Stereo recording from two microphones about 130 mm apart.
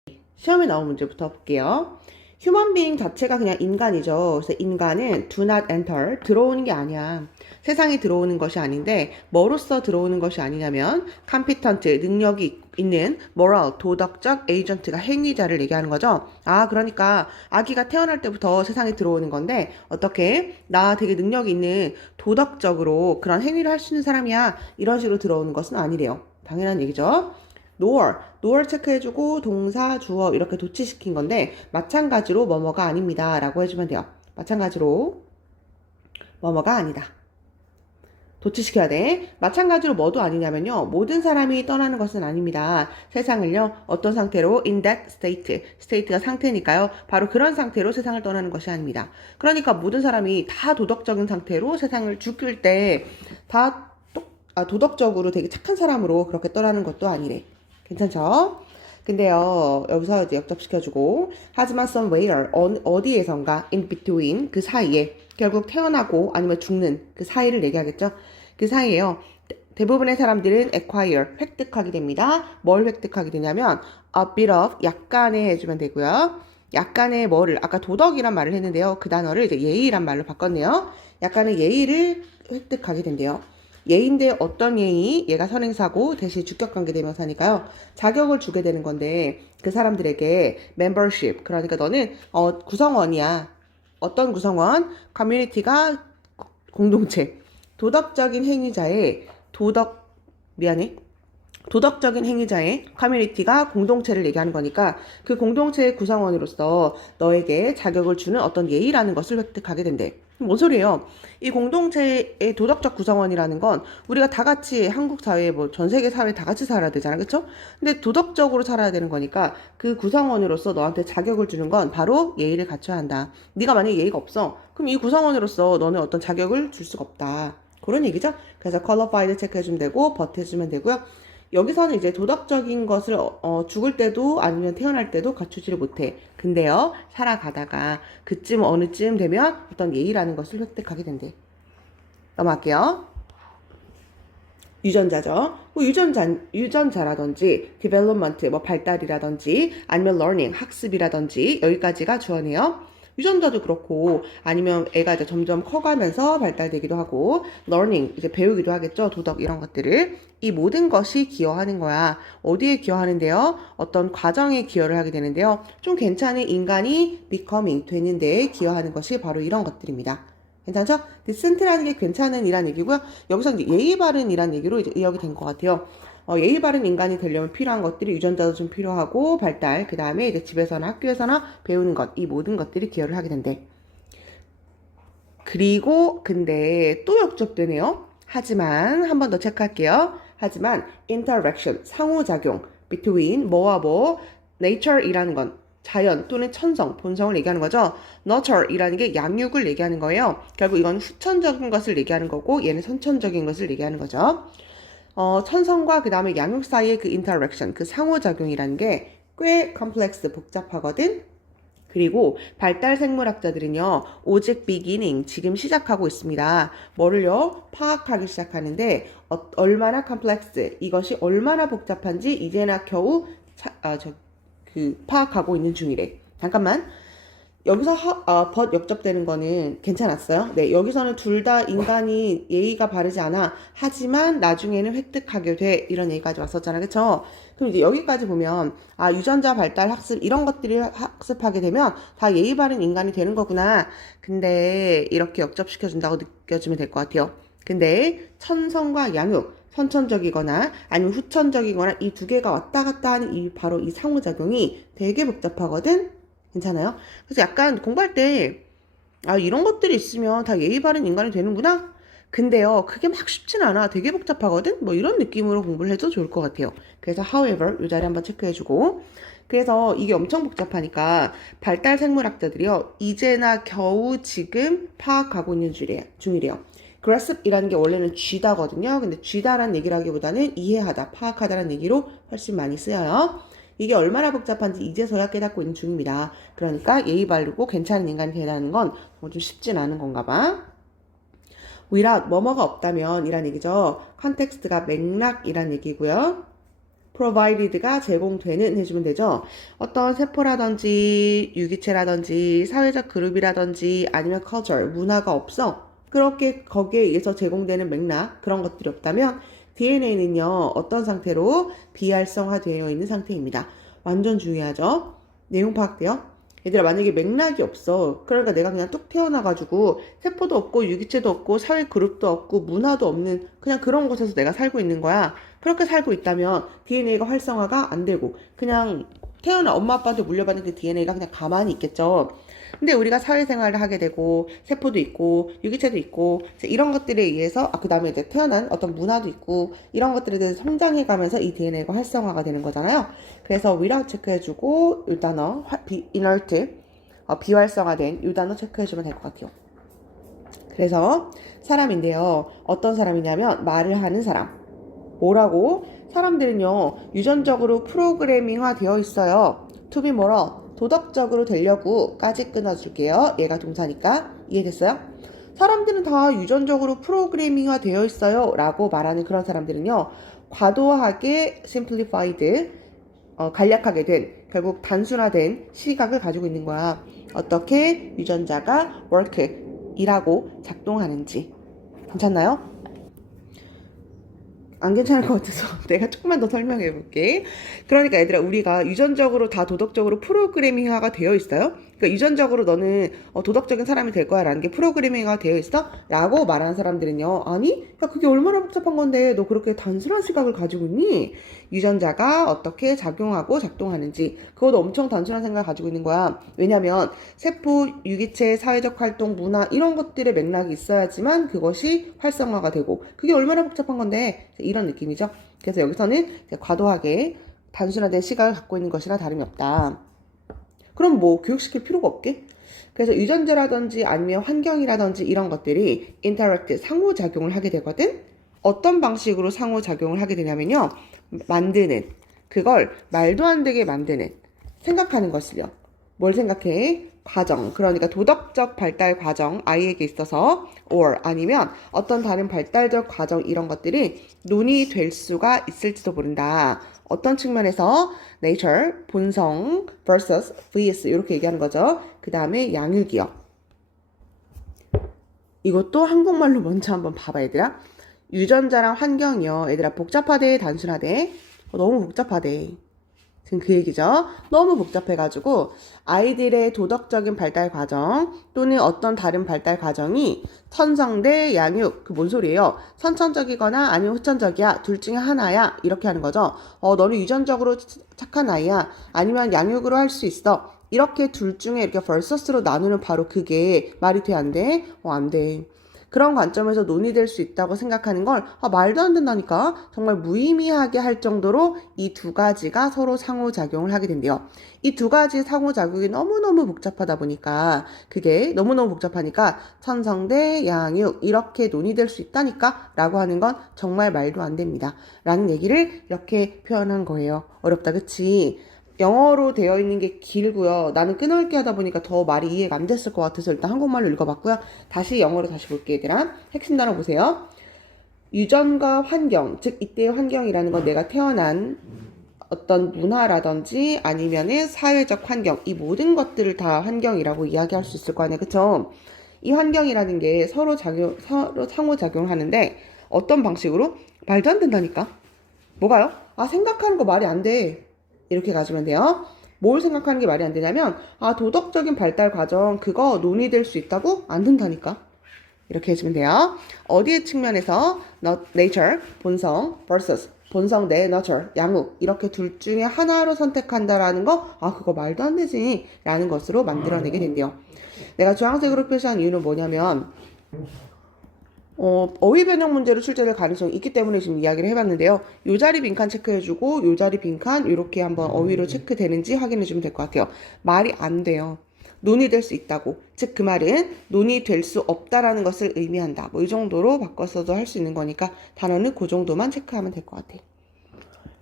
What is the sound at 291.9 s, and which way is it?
A woman's voice, 45° left (ahead or behind).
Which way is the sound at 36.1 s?
50° left (ahead or behind).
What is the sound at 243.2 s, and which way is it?
A woman's voice, 35° left (ahead or behind).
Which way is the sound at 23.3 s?
45° left (ahead or behind).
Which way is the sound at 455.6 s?
40° left (ahead or behind).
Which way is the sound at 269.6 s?
45° left (ahead or behind).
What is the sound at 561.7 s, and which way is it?
Speech, 40° left (ahead or behind).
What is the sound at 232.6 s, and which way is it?
A woman's voice, 45° left (ahead or behind).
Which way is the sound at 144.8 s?
45° left (ahead or behind).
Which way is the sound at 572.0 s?
25° left (ahead or behind).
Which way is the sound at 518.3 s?
40° left (ahead or behind).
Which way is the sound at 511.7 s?
35° left (ahead or behind).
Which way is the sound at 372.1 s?
40° left (ahead or behind).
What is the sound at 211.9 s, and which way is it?
A woman's voice, 35° left (ahead or behind).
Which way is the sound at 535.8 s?
40° left (ahead or behind).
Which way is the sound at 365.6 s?
30° left (ahead or behind).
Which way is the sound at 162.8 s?
40° left (ahead or behind).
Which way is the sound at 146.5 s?
35° left (ahead or behind).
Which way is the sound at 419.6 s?
45° left (ahead or behind).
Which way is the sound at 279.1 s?
35° left (ahead or behind).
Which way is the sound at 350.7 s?
40° left (ahead or behind).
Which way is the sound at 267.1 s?
40° left (ahead or behind).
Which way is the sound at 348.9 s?
45° left (ahead or behind).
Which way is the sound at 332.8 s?
40° left (ahead or behind).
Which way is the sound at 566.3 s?
30° left (ahead or behind).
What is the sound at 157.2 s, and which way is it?
A woman's voice, 35° left (ahead or behind).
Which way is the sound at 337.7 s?
45° left (ahead or behind).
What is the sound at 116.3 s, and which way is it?
A woman's voice, 45° left (ahead or behind).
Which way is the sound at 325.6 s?
35° left (ahead or behind).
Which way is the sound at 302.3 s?
45° left (ahead or behind).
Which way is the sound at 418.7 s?
30° left (ahead or behind).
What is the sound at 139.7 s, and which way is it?
A woman's voice, 40° left (ahead or behind).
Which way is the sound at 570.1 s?
40° left (ahead or behind).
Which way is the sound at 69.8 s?
35° left (ahead or behind).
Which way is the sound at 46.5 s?
45° left (ahead or behind).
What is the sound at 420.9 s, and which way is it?
A woman's voice, 35° left (ahead or behind).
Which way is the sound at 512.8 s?
40° left (ahead or behind).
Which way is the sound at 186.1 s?
40° left (ahead or behind).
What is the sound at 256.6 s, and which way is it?
Speech, 50° left (ahead or behind).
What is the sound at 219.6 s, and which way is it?
A woman's voice, 35° left (ahead or behind).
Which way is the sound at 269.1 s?
35° left (ahead or behind).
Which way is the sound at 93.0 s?
45° left (ahead or behind).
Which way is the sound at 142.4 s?
35° left (ahead or behind).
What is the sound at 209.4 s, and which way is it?
A woman's voice, 50° left (ahead or behind).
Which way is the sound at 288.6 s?
35° left (ahead or behind).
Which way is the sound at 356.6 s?
35° left (ahead or behind).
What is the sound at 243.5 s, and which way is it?
A woman's voice, 50° left (ahead or behind).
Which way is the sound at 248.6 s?
30° left (ahead or behind).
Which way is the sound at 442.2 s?
35° left (ahead or behind).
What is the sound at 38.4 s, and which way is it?
Speech, 45° left (ahead or behind).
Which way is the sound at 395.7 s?
40° left (ahead or behind).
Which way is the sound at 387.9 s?
30° left (ahead or behind).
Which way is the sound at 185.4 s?
45° left (ahead or behind).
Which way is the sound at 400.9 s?
25° left (ahead or behind).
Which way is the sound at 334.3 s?
35° left (ahead or behind).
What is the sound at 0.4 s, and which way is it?
A woman's voice, 40° left (ahead or behind).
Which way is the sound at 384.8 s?
40° left (ahead or behind).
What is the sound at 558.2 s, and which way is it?
Speech, 30° left (ahead or behind).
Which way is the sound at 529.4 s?
35° left (ahead or behind).